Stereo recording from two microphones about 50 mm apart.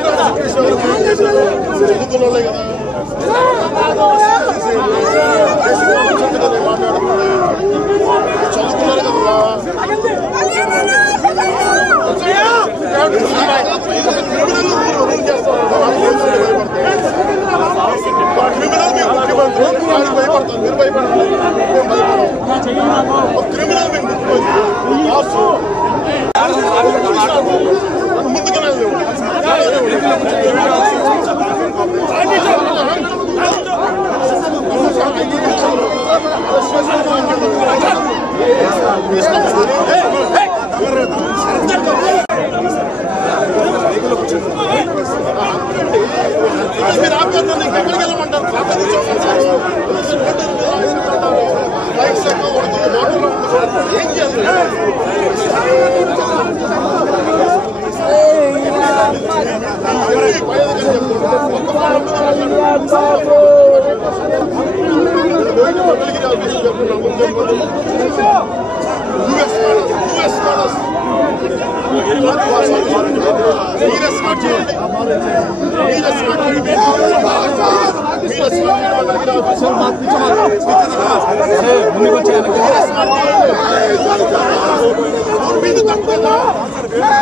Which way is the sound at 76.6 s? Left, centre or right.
Right.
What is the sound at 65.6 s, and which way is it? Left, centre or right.
Speech, right.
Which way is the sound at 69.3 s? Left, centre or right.
Right.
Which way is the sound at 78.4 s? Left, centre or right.
Right.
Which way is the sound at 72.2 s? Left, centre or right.
Right.